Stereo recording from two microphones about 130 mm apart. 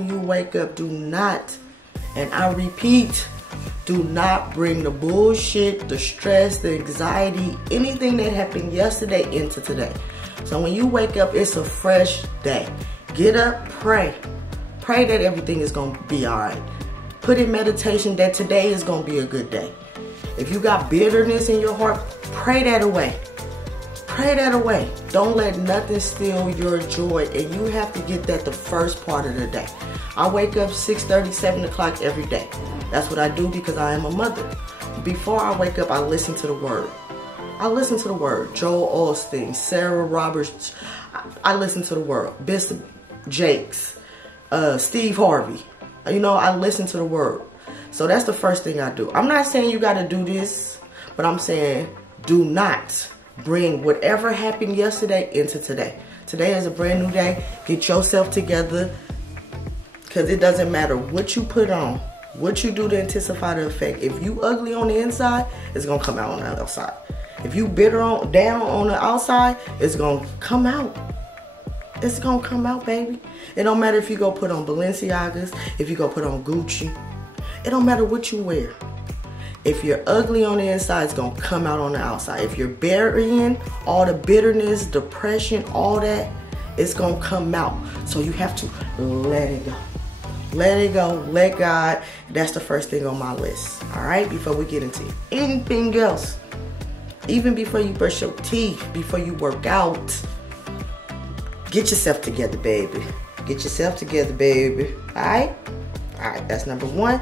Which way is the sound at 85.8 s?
5° right (ahead or behind).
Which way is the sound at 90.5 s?
5° right (ahead or behind).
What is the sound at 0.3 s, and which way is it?
Speech, 10° right (ahead or behind).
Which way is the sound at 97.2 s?
5° right (ahead or behind).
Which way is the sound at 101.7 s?
5° right (ahead or behind).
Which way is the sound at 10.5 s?
10° right (ahead or behind).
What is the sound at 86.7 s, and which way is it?
Speech, 5° right (ahead or behind).